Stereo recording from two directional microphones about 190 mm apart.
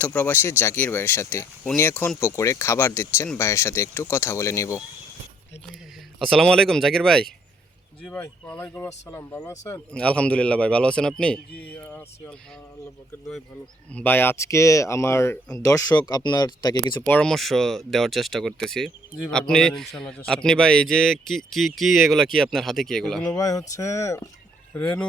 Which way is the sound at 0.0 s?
10° left (ahead or behind).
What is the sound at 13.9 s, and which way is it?
Speech, 10° left (ahead or behind).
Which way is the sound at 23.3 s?
20° left (ahead or behind).